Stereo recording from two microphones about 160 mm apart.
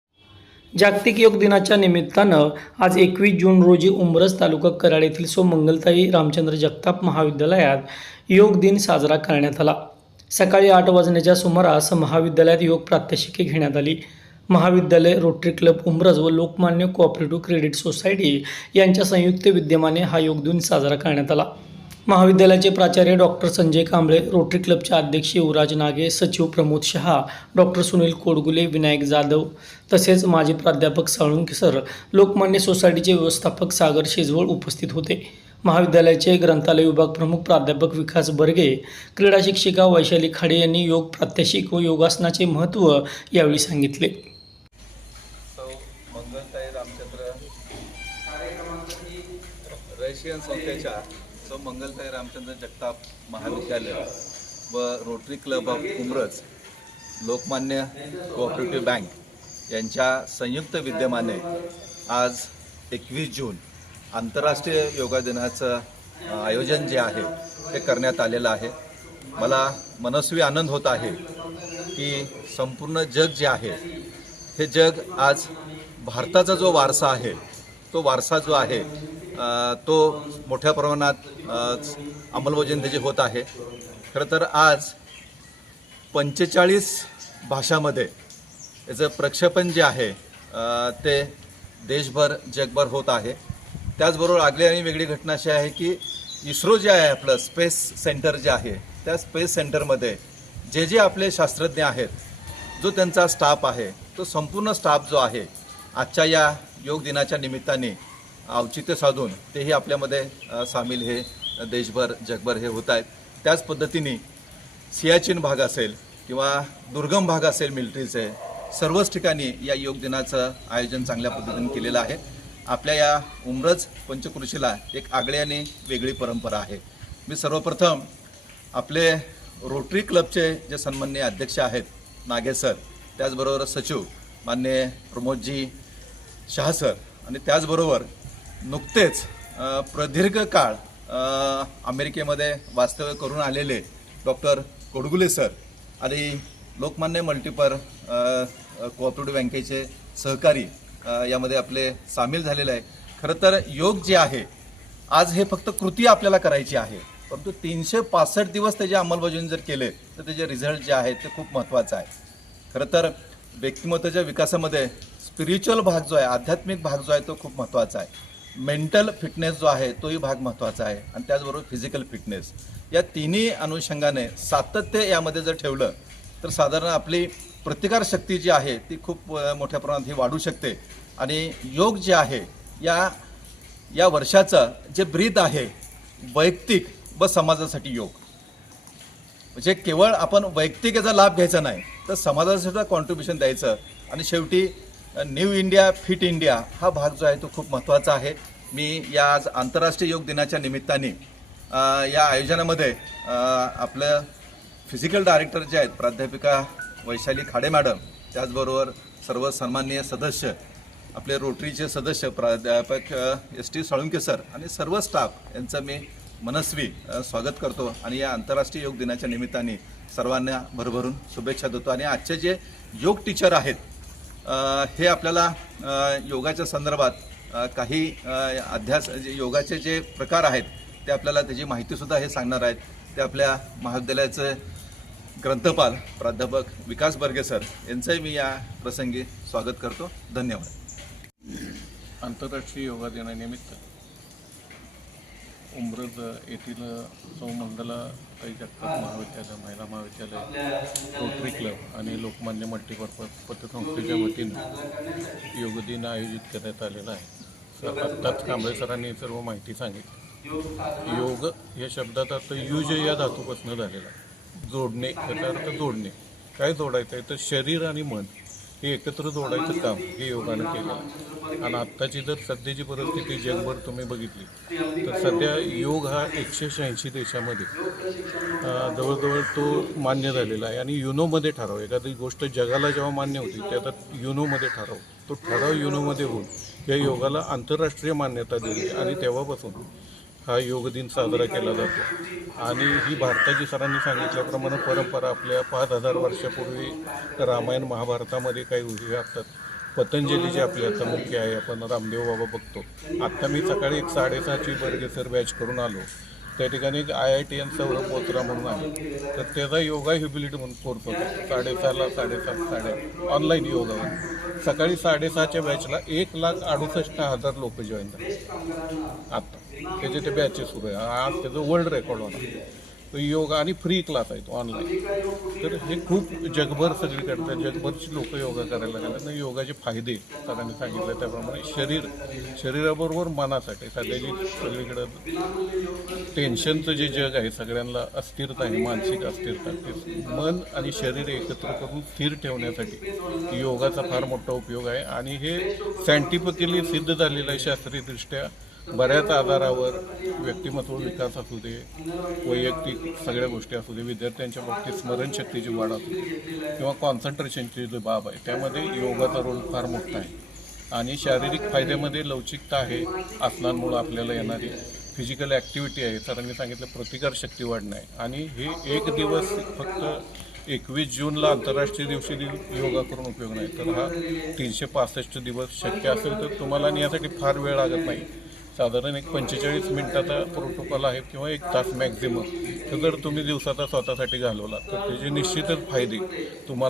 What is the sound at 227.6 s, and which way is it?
Speech, 10° right (ahead or behind).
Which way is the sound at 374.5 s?
5° right (ahead or behind).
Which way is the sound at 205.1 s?
10° right (ahead or behind).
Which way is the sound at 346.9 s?
5° right (ahead or behind).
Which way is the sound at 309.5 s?
5° right (ahead or behind).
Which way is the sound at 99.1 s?
15° right (ahead or behind).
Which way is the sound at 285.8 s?
Centre (ahead or behind).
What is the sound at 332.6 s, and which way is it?
Speech, 5° right (ahead or behind).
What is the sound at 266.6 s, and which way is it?
Speech, 10° right (ahead or behind).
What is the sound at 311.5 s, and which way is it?
A man's voice, 10° right (ahead or behind).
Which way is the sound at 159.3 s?
5° right (ahead or behind).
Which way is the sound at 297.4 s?
5° right (ahead or behind).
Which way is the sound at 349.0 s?
10° right (ahead or behind).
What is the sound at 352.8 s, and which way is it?
Speech, 10° right (ahead or behind).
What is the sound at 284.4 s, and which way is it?
Speech, 35° right (ahead or behind).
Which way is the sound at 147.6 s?
15° right (ahead or behind).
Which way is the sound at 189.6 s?
Centre (ahead or behind).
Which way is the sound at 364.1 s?
5° right (ahead or behind).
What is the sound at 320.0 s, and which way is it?
A man's voice, centre (ahead or behind).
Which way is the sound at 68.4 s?
5° right (ahead or behind).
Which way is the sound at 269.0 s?
10° right (ahead or behind).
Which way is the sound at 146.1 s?
60° right (ahead or behind).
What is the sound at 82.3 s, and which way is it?
A man's voice, 10° right (ahead or behind).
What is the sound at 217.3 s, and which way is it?
Speech, 5° right (ahead or behind).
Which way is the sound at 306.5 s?
35° right (ahead or behind).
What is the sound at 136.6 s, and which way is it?
A man's voice, 10° right (ahead or behind).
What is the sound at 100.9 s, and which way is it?
A man's voice, 15° right (ahead or behind).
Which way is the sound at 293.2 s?
10° right (ahead or behind).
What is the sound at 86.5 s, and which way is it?
Mantra, 10° right (ahead or behind).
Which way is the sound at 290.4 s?
Centre (ahead or behind).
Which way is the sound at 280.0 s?
5° right (ahead or behind).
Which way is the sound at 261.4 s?
5° right (ahead or behind).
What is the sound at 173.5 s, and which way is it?
A man's voice, 10° right (ahead or behind).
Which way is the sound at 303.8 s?
5° right (ahead or behind).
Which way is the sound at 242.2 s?
5° right (ahead or behind).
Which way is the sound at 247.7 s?
5° right (ahead or behind).